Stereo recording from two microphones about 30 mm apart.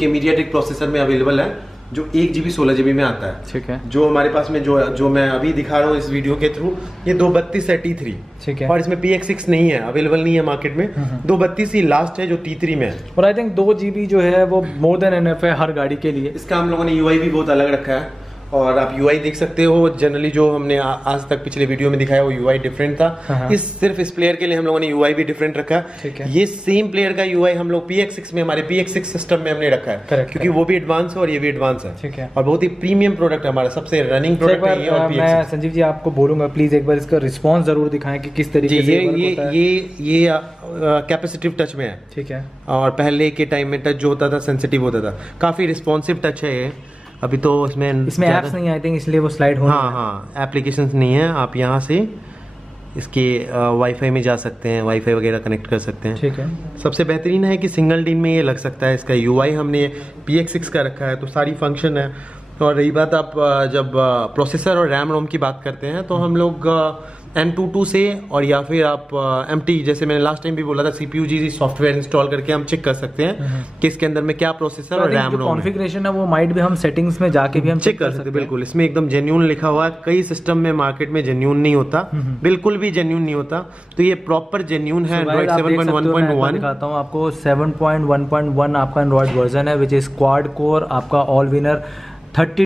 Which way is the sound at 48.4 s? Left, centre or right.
Centre.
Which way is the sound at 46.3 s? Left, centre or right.
Right.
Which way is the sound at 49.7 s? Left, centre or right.
Right.